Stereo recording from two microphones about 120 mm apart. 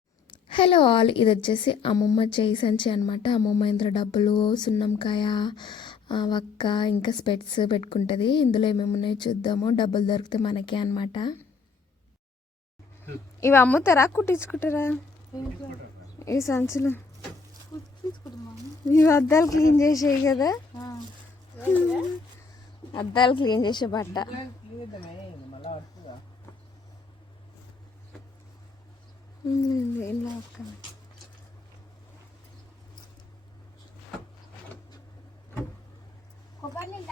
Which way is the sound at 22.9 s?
40° left (ahead or behind).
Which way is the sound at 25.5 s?
55° left (ahead or behind).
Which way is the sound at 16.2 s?
25° left (ahead or behind).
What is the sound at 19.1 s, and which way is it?
A woman's voice, 20° left (ahead or behind).